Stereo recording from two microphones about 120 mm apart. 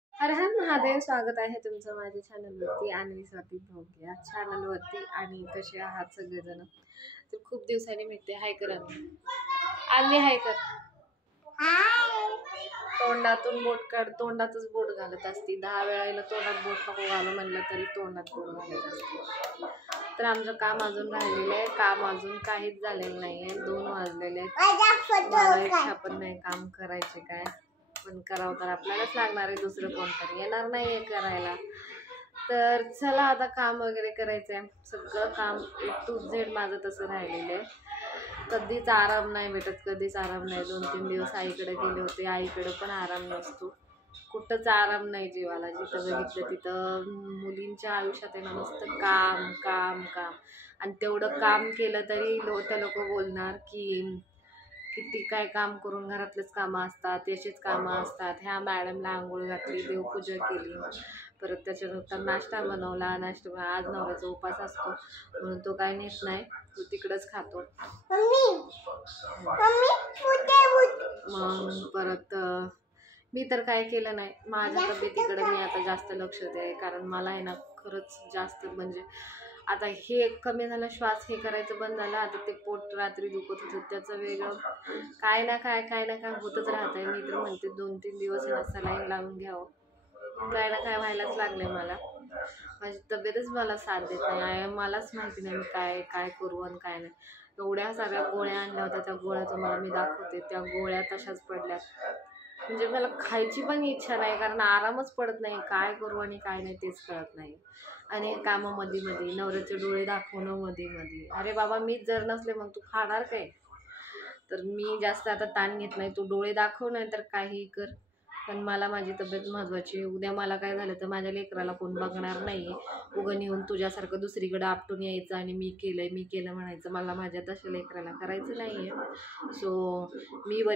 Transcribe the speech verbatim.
हर हर महादेव. स्वागत आहे तुमचं माझ्या चॅनलवरती आणि स्वाती भोग या चॅनलवरती. आणि कसे आहात सगळेजण? तर खूप दिवसांनी मिळते. हाय कर आणि हाय कर. तोंडातून बोट काढ. तोंडातच बोट घालत असती. दहा वेळेला तोंडात बोट नको घालू म्हणलं तरी तोंडात बोट घालत असते. तर आमचं काम अजून राहिलेलं आहे. काम अजून काहीच झालेलं नाही आहे. दोन वाजलेले आहेत. मला इच्छा पण नाही काम करायचे काय, पण करावं तर आपल्यालाच लागणार आहे. दुसरं कोणतरी येणार नाही आहे करायला. तर चला आता काम वगैरे करायचं आहे. सगळं काम ए टू झेड माझं तसं राहिलेलं आहे. कधीच आराम नाही भेटत, कधीच आराम नाही. दोन तीन दिवस आईकडे गेले होते. आईकडे पण आराम नसतो, कुठंच आराम नाही जीवाला. जिथं बघितलं तिथं मुलींच्या आयुष्यात आहे ना नुसतं काम काम काम. आणि तेवढं काम केलं तरी लो त्या लोक बोलणार की किती काय काम करून घरातलेच कामं असतात, त्याचीच कामं असतात. ह्या मॅडमला आंघोळ घातली, देवपूजा केली, परत त्याच्यानंतर नाश्ता बनवला. नाश्ता आज नवऱ्याचा उपास असतो म्हणून तो काय नेत नाही, तो तिकडंच खातो. मग परत मी तर काय केलं नाही. माझ्या तब्येतीकडे मी आता जास्त लक्ष दे, कारण मला आहे ना खरंच जास्त म्हणजे आता हे कमी झालं, श्वास हे करायचं बंद झालं. आता ते पोट रात्री दुखत होतं त्याचं वेगळं काय ना काय काय ना काय होतच राहत आहे. मी तर म्हणते दोन तीन दिवस ना सलाईन लावून घ्यावं. काय ना काय व्हायलाच लागले मला. माझी तब्येतच मला साथ देत नाही. मलाच माहिती नाही मी काय काय करू आणि काय नाही. एवढ्या सगळ्या गोळ्या आणल्या होत्या, त्या गोळ्या तुम्हाला मी दाखवते. त्या गोळ्या तशाच पडल्या. म्हणजे मला खायची पण इच्छा नाही, कारण आरामच पडत नाही. काय करू आणि काय नाही तेच कळत नाही. आणि कामं मध्ये मध्ये, नवऱ्याचे डोळे दाखवणं मध्ये मध्ये. अरे बाबा मीच जर नसले मग तू खाणार काय? तर मी जास्त आता ताण घेत नाही. तू डोळे दाखव नाही तर काही कर, पण मला माझी तब्येत महत्त्वाची. उद्या मला काय झालं तर माझ्या लेकराला कोण बघणार नाही. उगं येऊन तुझ्यासारखं दुसरीकडे आपटून यायचं आणि मी केलं मी केलं म्हणायचं. मला माझ्या तशा लेकराला करायचं नाही आहे. सो मी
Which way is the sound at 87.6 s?
20° right (ahead or behind).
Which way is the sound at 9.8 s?
55° right (ahead or behind).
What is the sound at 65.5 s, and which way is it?
A woman's voice, 30° right (ahead or behind).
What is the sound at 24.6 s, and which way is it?
A child's voice, 25° left (ahead or behind).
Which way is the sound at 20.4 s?
20° right (ahead or behind).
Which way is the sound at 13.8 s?
25° right (ahead or behind).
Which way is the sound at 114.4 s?
15° right (ahead or behind).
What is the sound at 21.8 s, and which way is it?
A woman's voice, 15° right (ahead or behind).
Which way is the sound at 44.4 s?
20° right (ahead or behind).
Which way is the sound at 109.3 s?
20° right (ahead or behind).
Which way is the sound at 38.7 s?
25° right (ahead or behind).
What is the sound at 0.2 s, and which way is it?
A woman's voice, 20° right (ahead or behind).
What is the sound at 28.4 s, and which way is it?
A woman's voice, 20° right (ahead or behind).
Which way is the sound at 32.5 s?
20° right (ahead or behind).